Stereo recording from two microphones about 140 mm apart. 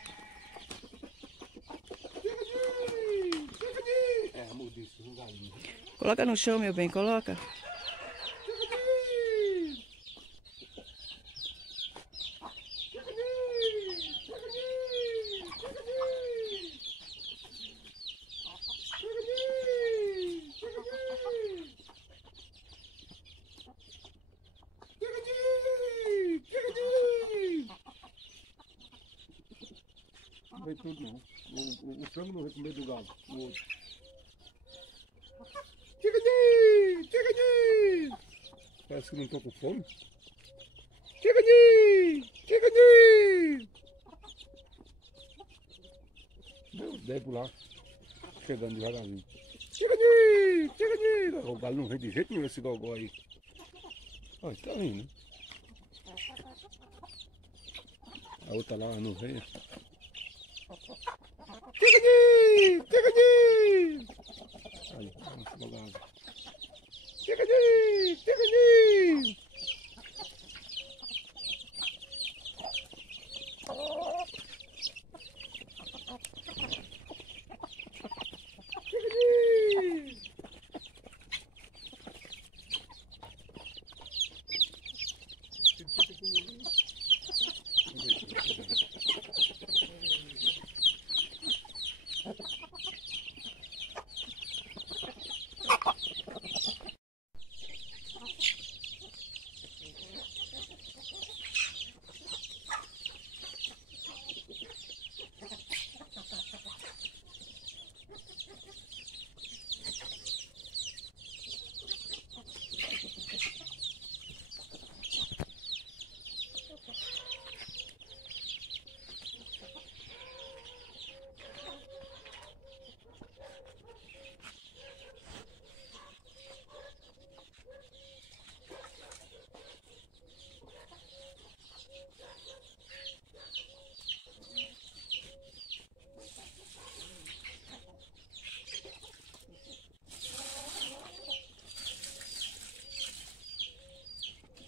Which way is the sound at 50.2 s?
Centre (ahead or behind).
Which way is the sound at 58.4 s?
90° left.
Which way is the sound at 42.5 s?
60° left (ahead or behind).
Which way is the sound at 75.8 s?
5° left (ahead or behind).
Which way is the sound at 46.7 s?
10° left (ahead or behind).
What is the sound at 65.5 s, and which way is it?
Chicken, 45° left (ahead or behind).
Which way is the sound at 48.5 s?
35° right (ahead or behind).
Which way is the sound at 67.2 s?
80° left.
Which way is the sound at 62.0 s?
70° left (ahead or behind).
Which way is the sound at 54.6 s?
65° left (ahead or behind).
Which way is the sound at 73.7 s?
15° left (ahead or behind).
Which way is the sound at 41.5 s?
90° left.